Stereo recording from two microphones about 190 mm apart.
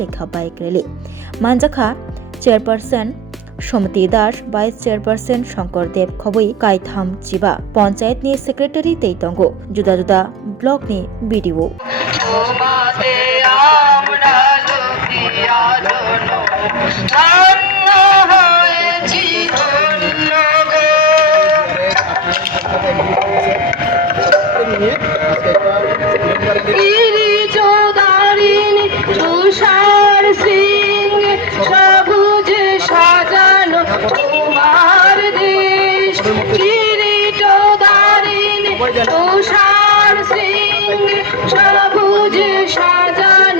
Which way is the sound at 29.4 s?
55° right (ahead or behind).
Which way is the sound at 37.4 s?
55° right (ahead or behind).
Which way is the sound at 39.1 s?
60° right (ahead or behind).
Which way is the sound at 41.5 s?
60° right (ahead or behind).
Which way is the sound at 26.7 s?
55° right (ahead or behind).